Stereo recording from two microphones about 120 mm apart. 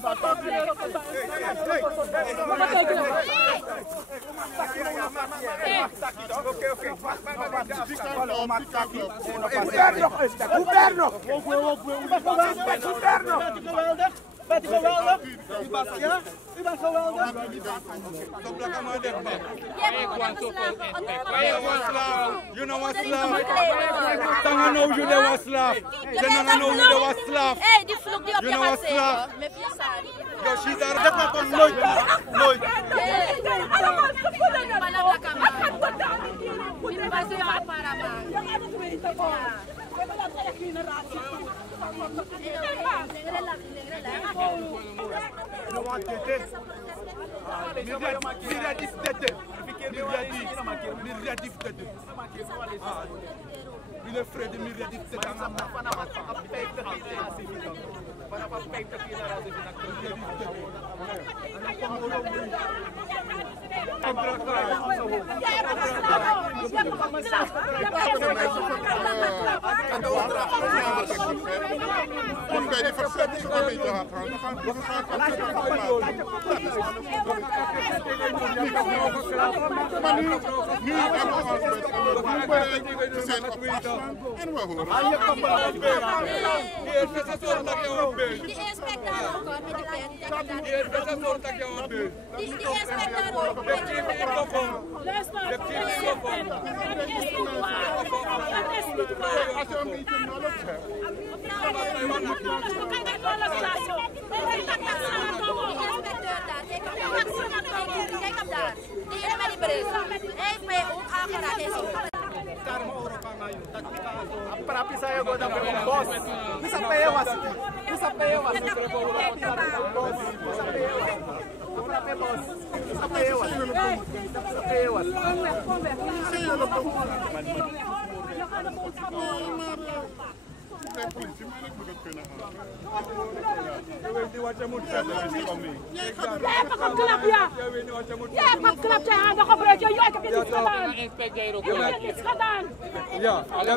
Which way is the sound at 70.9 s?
10° left (ahead or behind).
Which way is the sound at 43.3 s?
20° left (ahead or behind).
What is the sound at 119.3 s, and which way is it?
Speech, 20° right (ahead or behind).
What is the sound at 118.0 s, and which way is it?
Speech, 45° right (ahead or behind).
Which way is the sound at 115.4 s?
15° left (ahead or behind).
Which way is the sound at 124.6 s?
35° left (ahead or behind).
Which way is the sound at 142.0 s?
5° left (ahead or behind).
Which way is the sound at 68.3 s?
20° left (ahead or behind).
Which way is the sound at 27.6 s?
15° right (ahead or behind).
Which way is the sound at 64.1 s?
20° left (ahead or behind).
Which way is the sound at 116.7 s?
20° right (ahead or behind).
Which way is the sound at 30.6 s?
5° left (ahead or behind).